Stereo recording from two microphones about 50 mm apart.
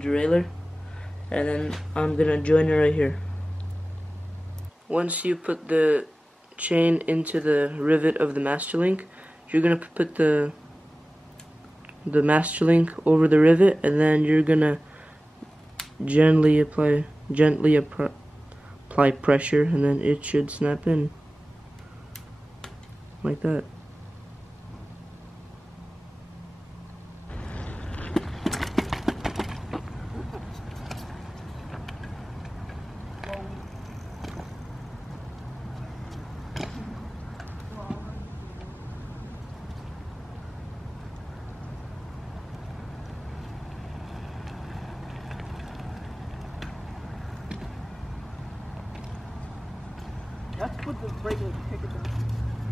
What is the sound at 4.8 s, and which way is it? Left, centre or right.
Speech, right.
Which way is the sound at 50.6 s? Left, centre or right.
Centre.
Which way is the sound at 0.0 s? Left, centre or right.
Centre.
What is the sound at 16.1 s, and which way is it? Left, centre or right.
Speech, right.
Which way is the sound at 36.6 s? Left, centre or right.
Centre.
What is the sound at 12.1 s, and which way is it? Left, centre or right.
Speech, right.